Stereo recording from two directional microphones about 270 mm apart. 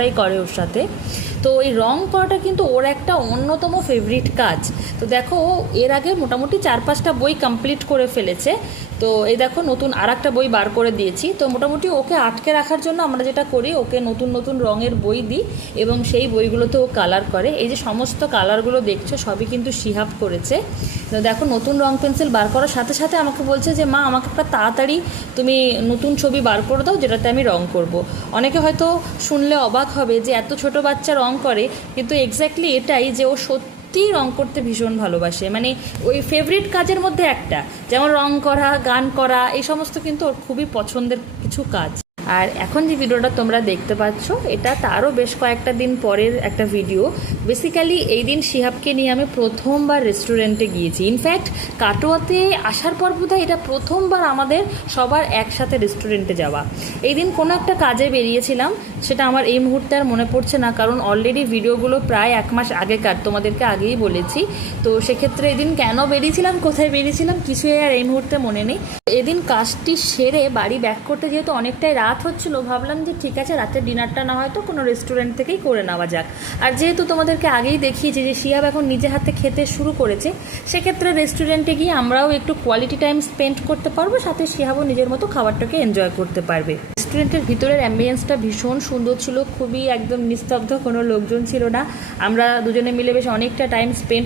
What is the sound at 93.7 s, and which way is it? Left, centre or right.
A woman's voice, left.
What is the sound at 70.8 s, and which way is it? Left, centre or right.
A woman's voice, centre.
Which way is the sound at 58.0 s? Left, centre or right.
Centre.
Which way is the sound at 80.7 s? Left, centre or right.
Centre.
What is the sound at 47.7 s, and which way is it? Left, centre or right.
A woman's voice, left.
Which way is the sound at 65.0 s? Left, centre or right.
Centre.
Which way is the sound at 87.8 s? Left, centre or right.
Centre.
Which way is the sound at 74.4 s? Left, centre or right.
Centre.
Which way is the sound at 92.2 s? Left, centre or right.
Centre.